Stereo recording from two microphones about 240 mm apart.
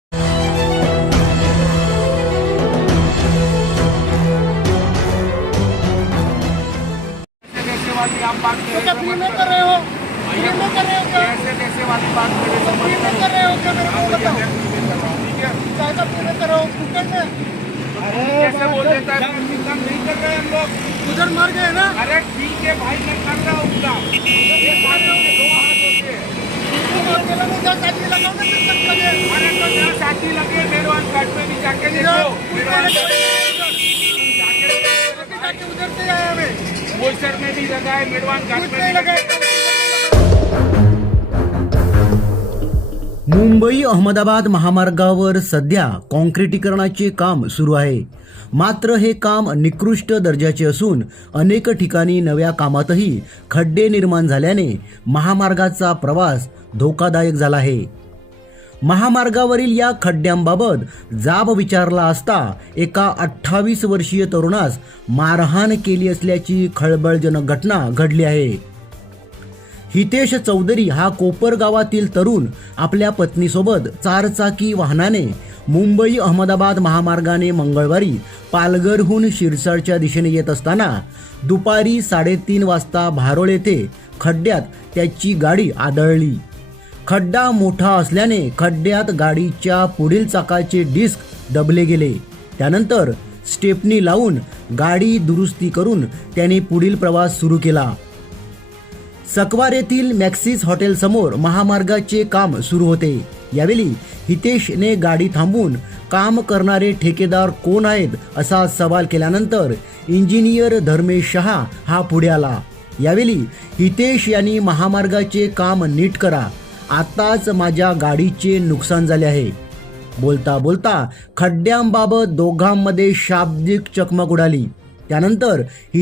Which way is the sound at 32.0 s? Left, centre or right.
Centre.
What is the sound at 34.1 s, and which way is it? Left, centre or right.
Vehicle, right.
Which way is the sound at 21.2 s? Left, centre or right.
Centre.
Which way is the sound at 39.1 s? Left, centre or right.
Right.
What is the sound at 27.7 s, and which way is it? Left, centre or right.
Speech, centre.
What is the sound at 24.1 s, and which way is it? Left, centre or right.
Speech, right.